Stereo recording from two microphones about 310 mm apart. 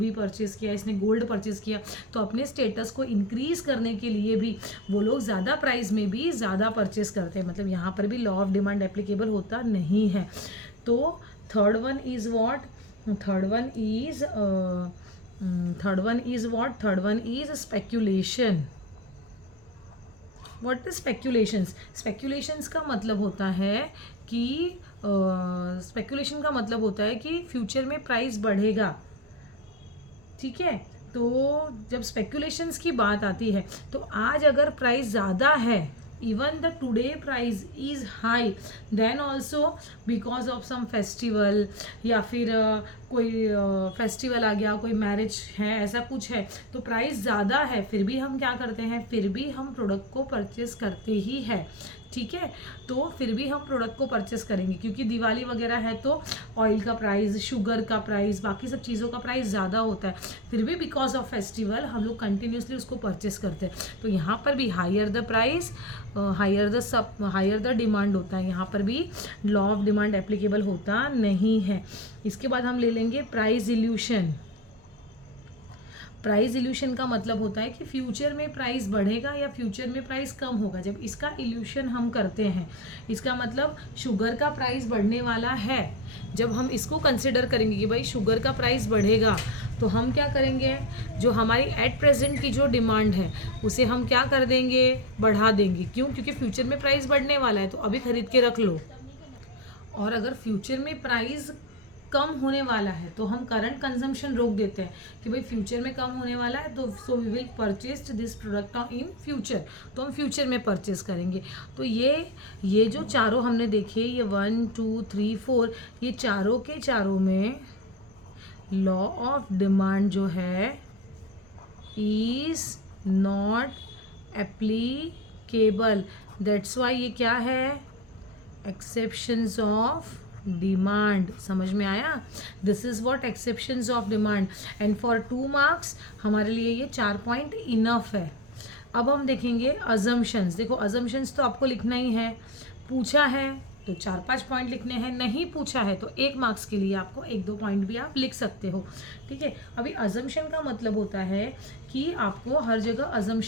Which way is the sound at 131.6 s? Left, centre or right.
Left.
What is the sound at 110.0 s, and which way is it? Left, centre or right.
A woman's voice, left.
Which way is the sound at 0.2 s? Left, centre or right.
Left.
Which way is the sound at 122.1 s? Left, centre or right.
Left.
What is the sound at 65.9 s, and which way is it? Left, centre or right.
A woman's voice, left.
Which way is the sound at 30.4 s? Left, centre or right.
Left.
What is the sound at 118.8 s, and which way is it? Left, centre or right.
A woman's voice, left.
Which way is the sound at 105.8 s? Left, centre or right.
Left.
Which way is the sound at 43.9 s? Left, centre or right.
Left.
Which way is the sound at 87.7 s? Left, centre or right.
Left.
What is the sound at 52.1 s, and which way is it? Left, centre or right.
A woman's voice, left.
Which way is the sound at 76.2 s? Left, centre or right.
Left.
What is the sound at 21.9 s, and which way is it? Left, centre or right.
Speech, left.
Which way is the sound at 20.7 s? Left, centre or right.
Left.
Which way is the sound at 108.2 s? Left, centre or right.
Left.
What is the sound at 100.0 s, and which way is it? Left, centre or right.
A woman's voice, left.